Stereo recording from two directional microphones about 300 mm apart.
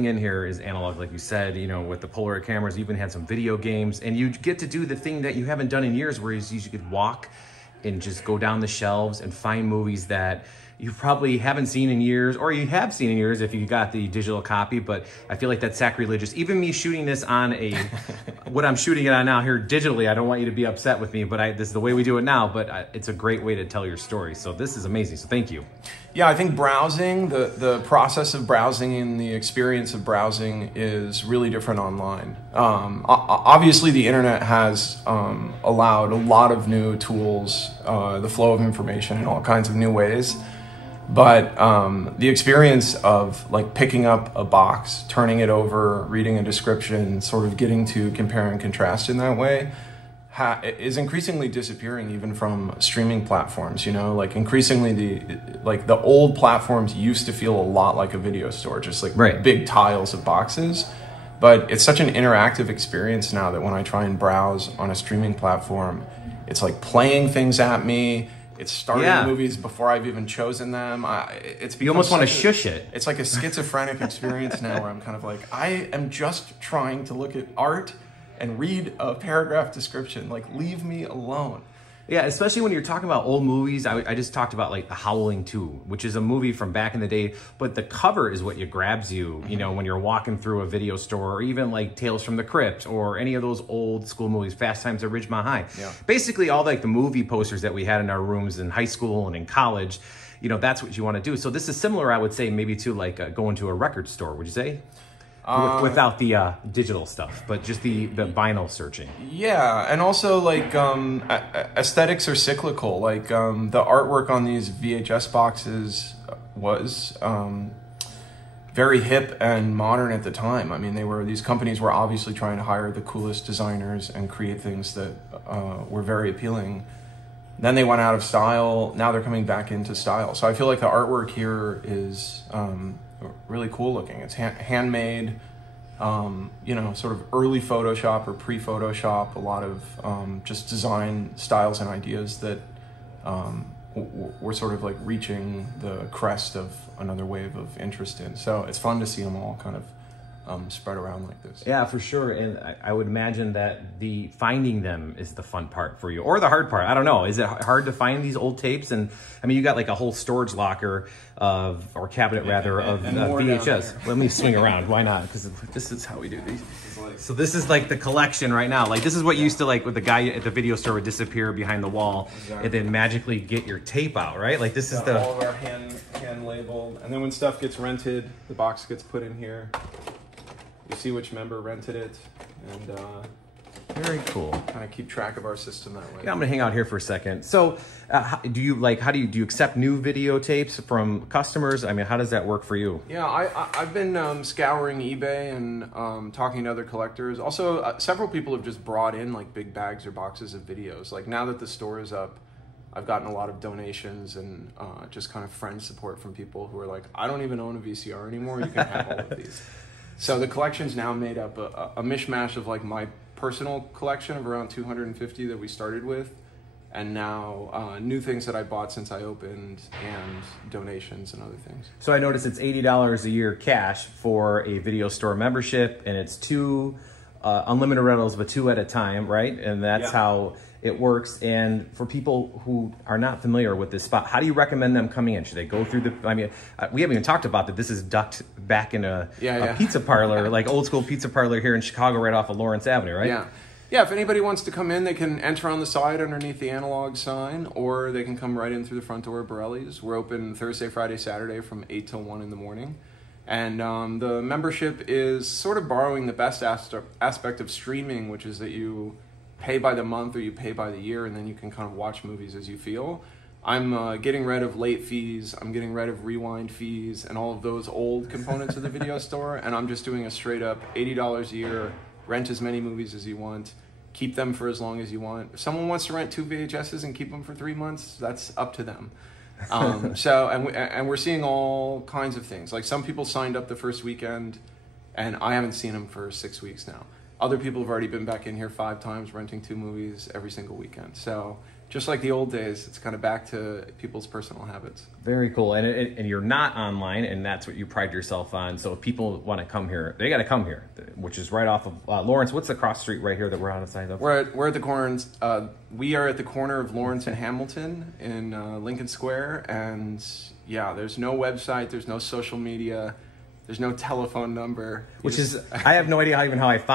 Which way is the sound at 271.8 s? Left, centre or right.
Centre.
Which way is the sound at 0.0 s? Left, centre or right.
Centre.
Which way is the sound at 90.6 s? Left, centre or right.
Centre.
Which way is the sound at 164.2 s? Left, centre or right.
Left.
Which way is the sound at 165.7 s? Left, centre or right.
Centre.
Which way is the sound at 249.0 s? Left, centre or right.
Centre.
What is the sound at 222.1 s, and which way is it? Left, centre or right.
Speech, centre.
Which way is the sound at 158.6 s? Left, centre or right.
Centre.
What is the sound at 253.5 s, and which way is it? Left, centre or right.
Speech, centre.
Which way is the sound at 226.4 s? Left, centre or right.
Centre.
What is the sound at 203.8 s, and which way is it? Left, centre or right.
Speech, centre.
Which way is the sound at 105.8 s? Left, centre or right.
Centre.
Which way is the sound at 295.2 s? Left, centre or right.
Centre.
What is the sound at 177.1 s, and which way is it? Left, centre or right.
Speech, centre.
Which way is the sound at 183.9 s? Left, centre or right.
Centre.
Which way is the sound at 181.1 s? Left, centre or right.
Centre.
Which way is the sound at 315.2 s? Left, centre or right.
Centre.